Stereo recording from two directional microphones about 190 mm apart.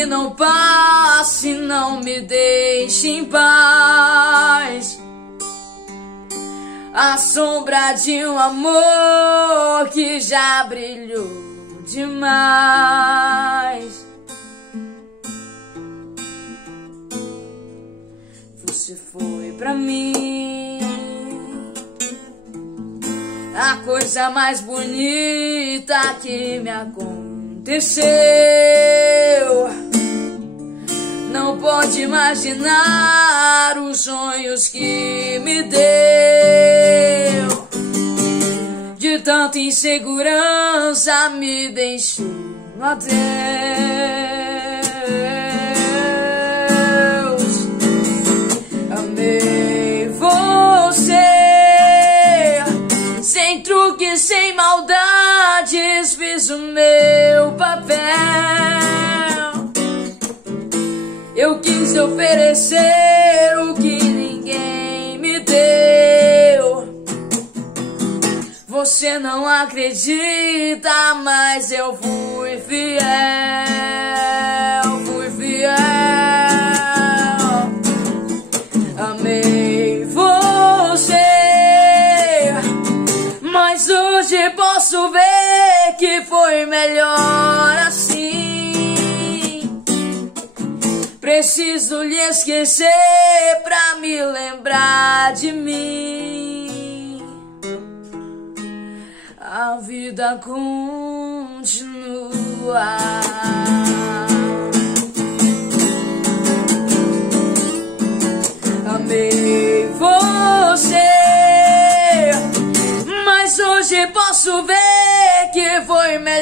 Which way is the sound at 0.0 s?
10° right (ahead or behind).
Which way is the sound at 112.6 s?
20° right (ahead or behind).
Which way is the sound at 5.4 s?
25° right (ahead or behind).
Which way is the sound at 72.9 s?
5° right (ahead or behind).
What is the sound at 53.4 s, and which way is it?
Female singing, centre (ahead or behind).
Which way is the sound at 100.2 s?
5° right (ahead or behind).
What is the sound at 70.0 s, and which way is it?
Speech, 5° right (ahead or behind).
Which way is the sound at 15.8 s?
20° right (ahead or behind).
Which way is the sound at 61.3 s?
10° right (ahead or behind).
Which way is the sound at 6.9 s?
10° right (ahead or behind).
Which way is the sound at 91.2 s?
10° right (ahead or behind).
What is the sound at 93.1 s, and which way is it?
Music, 5° right (ahead or behind).